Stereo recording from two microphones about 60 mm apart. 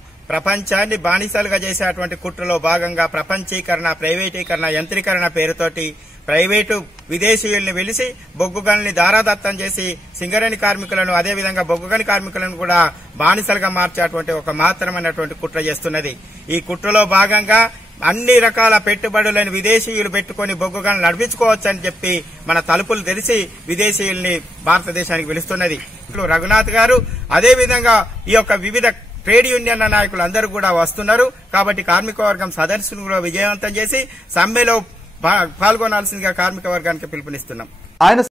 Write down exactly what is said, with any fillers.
ప్రపంచాన్ని బానిసలుగా చేసేటువంటి కుట్రలో భాగంగా ప్రపంచీకరణ, ప్రైవేటీకరణ, యంత్రీకరణ పేరుతోటి ప్రైవేటు విదేశీయుల్ని వెలిసి బొగ్గుగనుల్ని దారాదత్తం చేసి సింగరేణి కార్మికులను, అదేవిధంగా బొగ్గుగని కార్మికులను కూడా బానిసలుగా మార్చేటువంటి ఒక మాత్రమైనటువంటి కుట్ర చేస్తున్నది. ఈ కుట్రలో భాగంగా అన్ని రకాల పెట్టుబడులను విదేశీయులు పెట్టుకుని బొగ్గుగనులు నడిపించుకోవచ్చని చెప్పి మన తలుపులు తెరిచి విదేశీయుల్ని భారతదేశానికి పిలుస్తున్నది. రఘునాథ్ గారు అదేవిధంగా ఈ యొక్క వివిధ ట్రేడ్ యూనియన్ నాయకులు అందరూ కూడా వస్తున్నారు. కాబట్టి కార్మిక వర్గం సదస్సును విజయవంతం చేసి సమ్మెలో పాల్గొనాల్సిందిగా కార్మిక వర్గానికి పిలుపునిస్తున్నాం. ఆయన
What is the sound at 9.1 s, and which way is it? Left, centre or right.
A man's voice, centre.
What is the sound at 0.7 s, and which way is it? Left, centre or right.
A man's voice, right.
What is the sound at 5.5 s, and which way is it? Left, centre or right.
Speech, centre.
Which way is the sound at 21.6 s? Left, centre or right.
Centre.